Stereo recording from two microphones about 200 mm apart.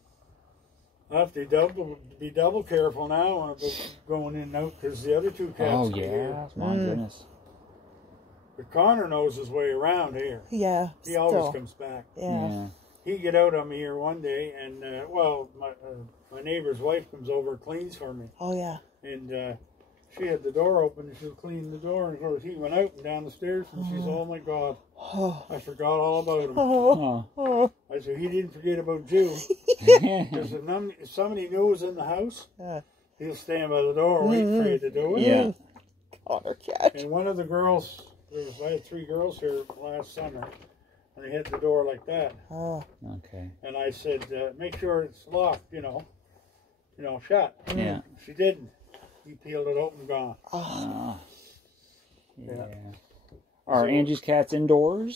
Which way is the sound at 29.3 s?
30° right (ahead or behind).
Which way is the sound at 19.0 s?
50° right (ahead or behind).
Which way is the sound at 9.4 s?
50° right (ahead or behind).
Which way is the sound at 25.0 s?
30° right (ahead or behind).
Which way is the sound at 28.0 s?
50° right (ahead or behind).